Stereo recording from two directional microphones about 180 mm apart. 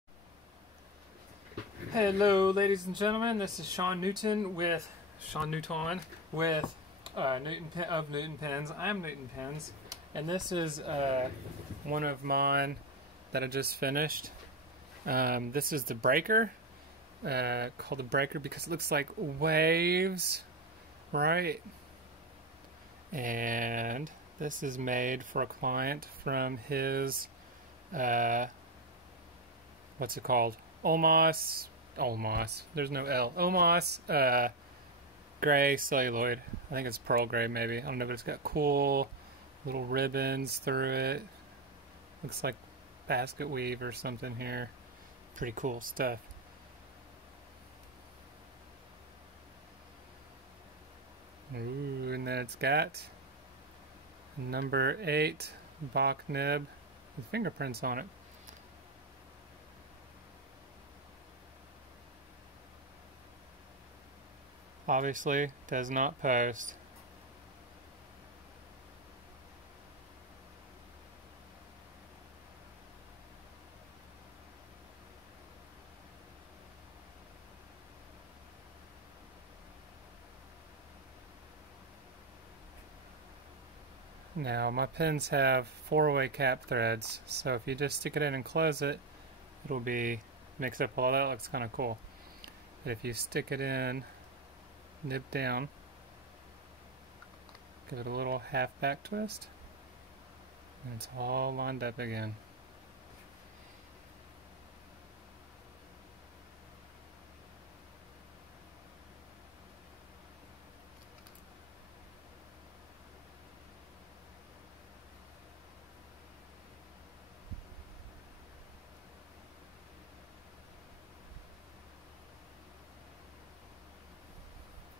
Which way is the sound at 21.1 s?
60° right (ahead or behind).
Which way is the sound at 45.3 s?
45° right (ahead or behind).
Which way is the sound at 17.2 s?
65° right (ahead or behind).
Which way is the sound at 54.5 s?
65° right (ahead or behind).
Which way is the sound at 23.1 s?
50° right (ahead or behind).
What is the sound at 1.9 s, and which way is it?
Speech, 20° right (ahead or behind).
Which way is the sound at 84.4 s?
65° right (ahead or behind).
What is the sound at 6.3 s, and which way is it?
Speech, 20° right (ahead or behind).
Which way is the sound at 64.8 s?
45° right (ahead or behind).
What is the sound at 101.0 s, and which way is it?
Speech, 60° right (ahead or behind).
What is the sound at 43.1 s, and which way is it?
Speech, 60° right (ahead or behind).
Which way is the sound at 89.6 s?
50° right (ahead or behind).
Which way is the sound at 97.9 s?
60° right (ahead or behind).